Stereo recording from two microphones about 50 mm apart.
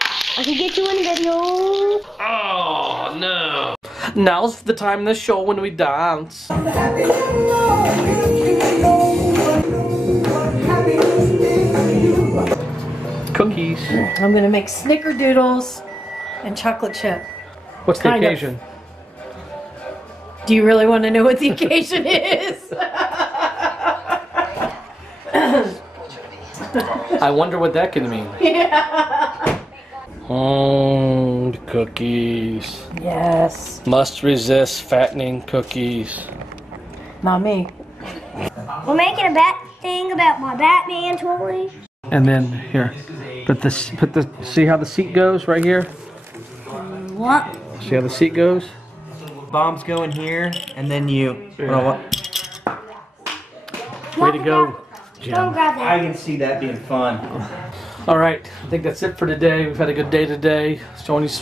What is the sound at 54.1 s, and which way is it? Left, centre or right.
Speech, centre.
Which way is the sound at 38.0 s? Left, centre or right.
Centre.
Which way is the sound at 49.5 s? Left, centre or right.
Left.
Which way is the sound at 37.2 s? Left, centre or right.
Left.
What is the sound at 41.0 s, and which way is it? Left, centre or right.
Speech, centre.